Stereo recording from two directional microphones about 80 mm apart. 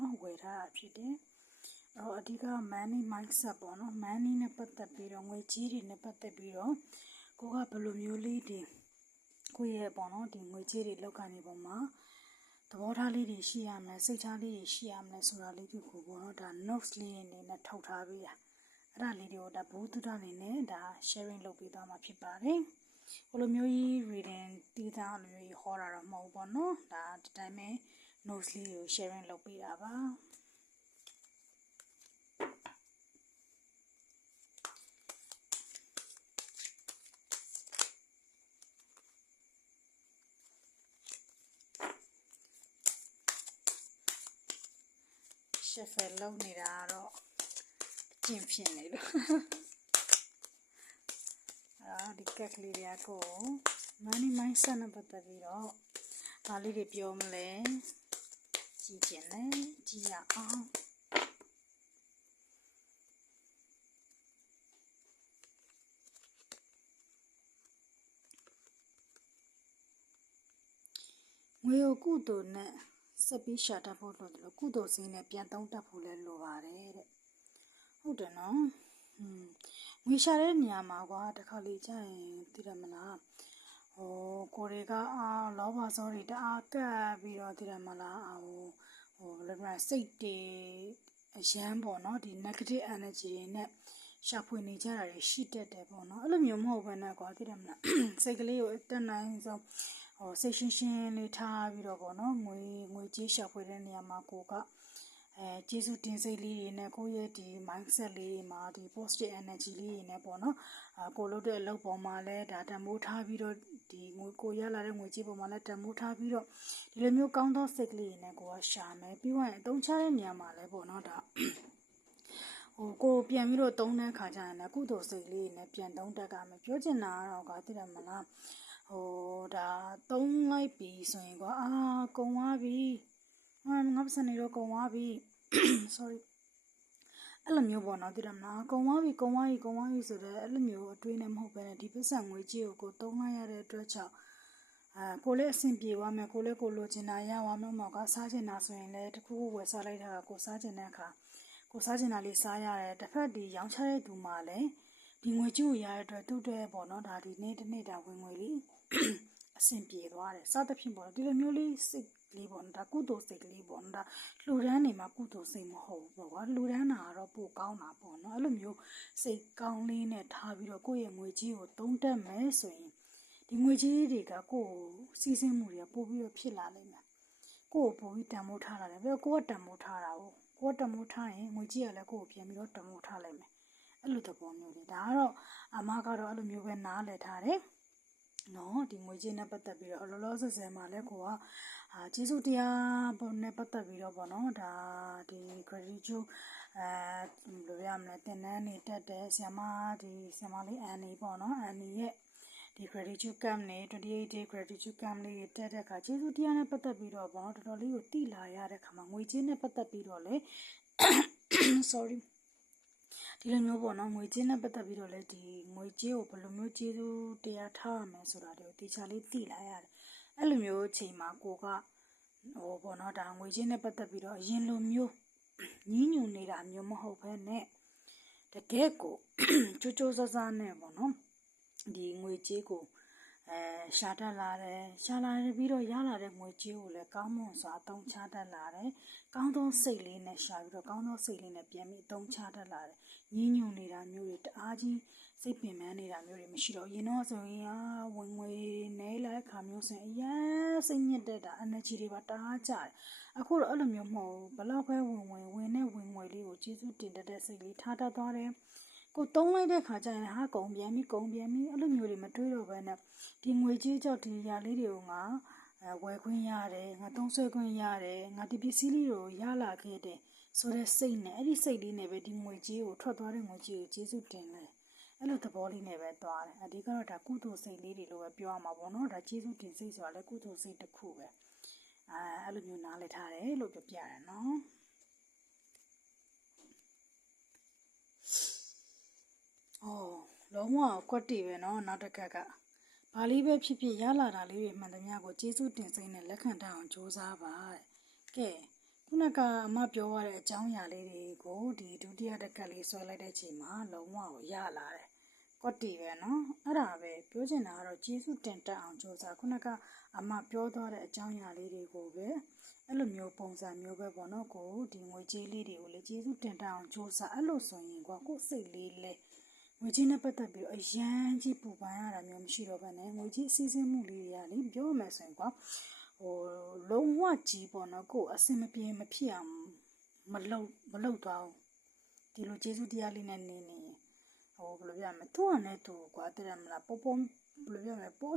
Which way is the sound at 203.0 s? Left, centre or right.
Right.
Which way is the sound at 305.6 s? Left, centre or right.
Right.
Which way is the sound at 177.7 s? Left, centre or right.
Right.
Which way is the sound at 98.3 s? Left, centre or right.
Right.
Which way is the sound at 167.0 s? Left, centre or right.
Centre.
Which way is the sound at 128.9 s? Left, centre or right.
Right.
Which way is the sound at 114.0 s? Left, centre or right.
Right.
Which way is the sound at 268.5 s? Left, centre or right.
Right.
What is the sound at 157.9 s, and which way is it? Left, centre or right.
Speech, right.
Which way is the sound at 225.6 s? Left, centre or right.
Right.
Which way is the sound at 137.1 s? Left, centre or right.
Right.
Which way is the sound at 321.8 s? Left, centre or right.
Right.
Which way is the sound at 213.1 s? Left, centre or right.
Right.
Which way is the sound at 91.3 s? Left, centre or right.
Right.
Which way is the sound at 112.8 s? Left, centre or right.
Right.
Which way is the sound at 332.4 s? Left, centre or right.
Right.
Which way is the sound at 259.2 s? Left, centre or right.
Centre.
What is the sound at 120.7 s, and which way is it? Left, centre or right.
Speech, right.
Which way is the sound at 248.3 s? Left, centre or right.
Right.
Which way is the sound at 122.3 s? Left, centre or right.
Right.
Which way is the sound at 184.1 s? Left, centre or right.
Right.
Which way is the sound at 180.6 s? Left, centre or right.
Right.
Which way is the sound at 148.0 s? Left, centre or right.
Right.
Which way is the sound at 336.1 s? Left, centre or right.
Right.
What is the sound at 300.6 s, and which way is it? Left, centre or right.
Speech, right.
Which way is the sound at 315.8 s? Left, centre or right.
Right.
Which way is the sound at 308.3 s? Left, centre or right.
Right.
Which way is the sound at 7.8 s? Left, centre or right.
Centre.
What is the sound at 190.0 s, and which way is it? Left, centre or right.
Speech, centre.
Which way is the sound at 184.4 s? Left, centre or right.
Right.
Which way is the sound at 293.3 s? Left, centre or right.
Right.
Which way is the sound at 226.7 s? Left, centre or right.
Right.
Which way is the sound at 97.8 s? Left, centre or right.
Centre.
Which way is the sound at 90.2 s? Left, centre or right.
Right.